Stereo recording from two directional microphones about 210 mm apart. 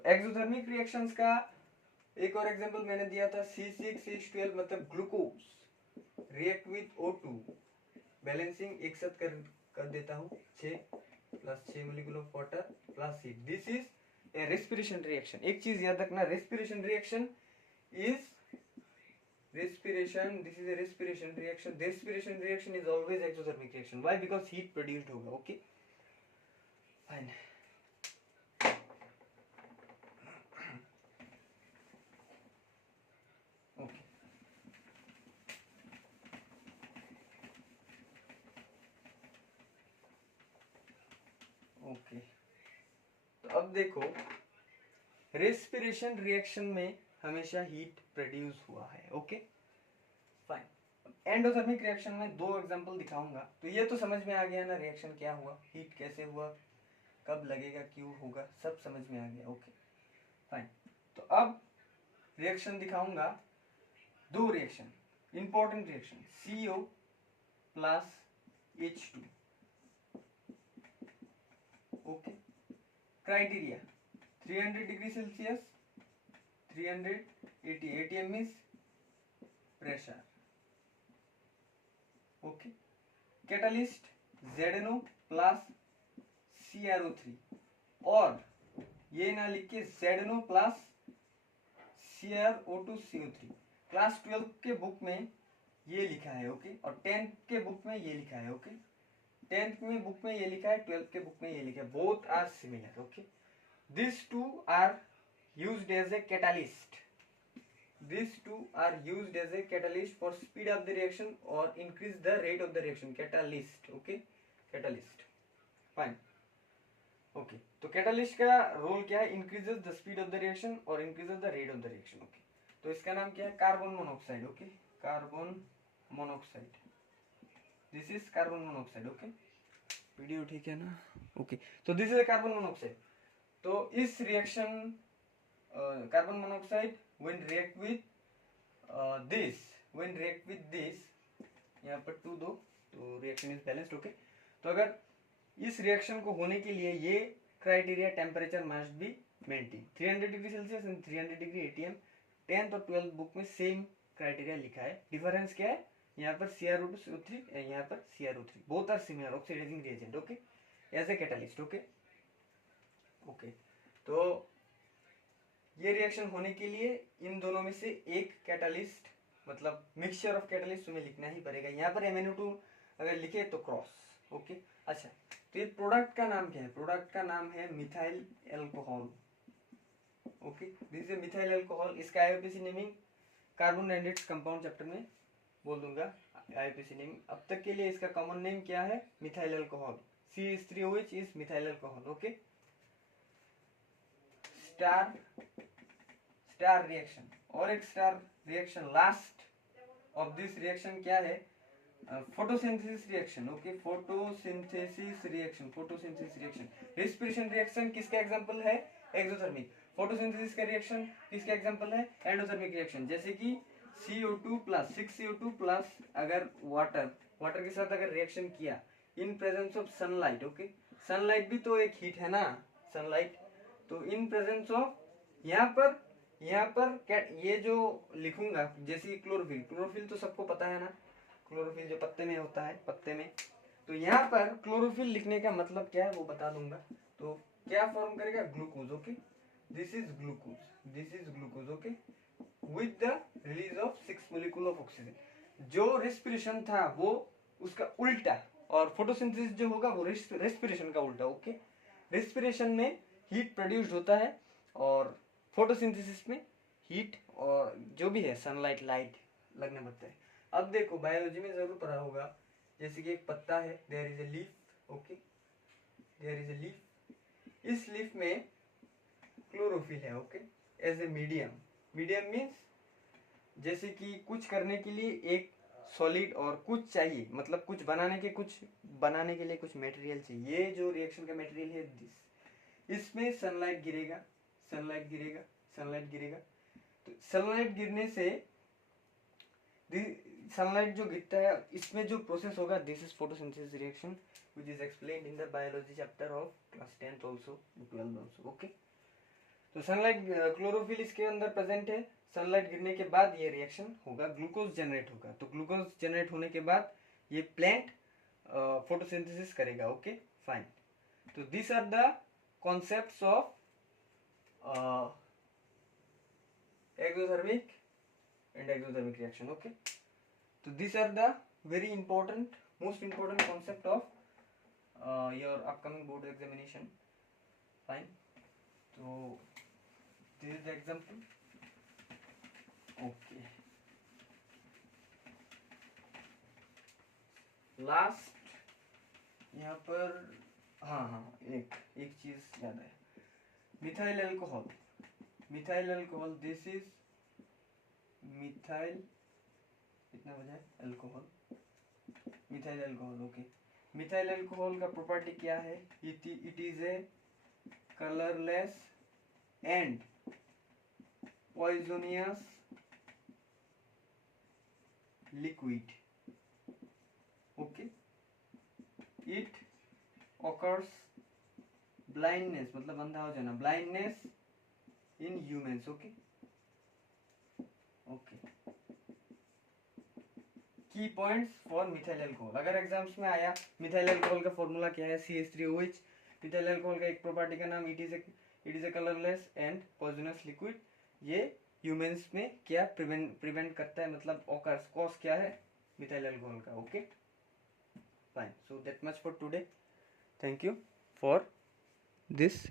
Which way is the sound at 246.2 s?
20° left (ahead or behind).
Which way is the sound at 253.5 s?
20° left (ahead or behind).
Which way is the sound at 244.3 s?
15° left (ahead or behind).